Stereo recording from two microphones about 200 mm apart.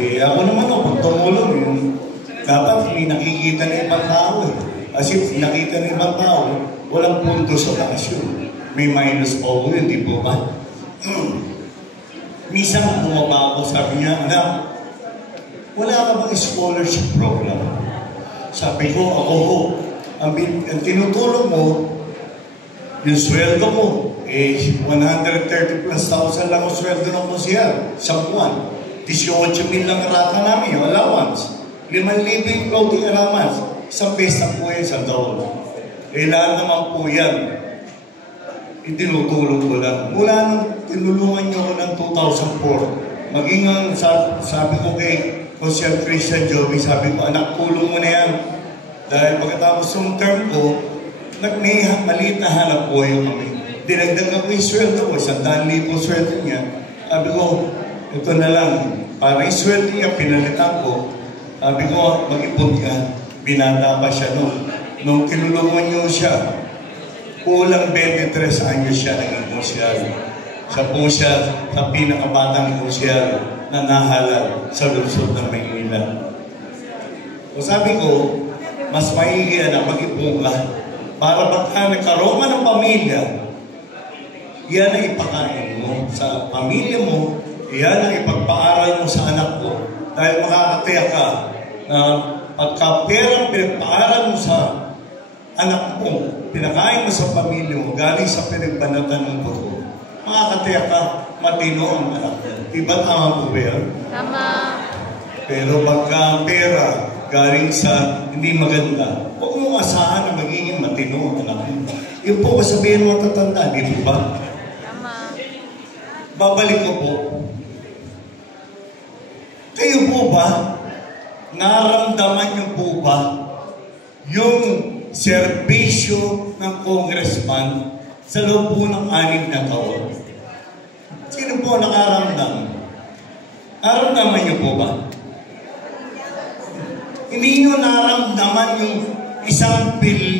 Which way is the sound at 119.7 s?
60° left (ahead or behind).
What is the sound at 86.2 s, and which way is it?
A man's voice, 60° left (ahead or behind).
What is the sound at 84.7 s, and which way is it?
A man's voice, 60° left (ahead or behind).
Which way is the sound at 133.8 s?
60° left (ahead or behind).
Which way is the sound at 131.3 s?
60° left (ahead or behind).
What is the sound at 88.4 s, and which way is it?
Speech, 60° left (ahead or behind).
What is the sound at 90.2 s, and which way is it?
A man's voice, 60° left (ahead or behind).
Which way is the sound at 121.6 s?
60° left (ahead or behind).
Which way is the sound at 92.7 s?
60° left (ahead or behind).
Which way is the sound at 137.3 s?
60° left (ahead or behind).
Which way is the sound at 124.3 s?
60° left (ahead or behind).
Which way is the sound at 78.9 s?
60° left (ahead or behind).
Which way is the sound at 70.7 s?
60° left (ahead or behind).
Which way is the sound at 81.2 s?
60° left (ahead or behind).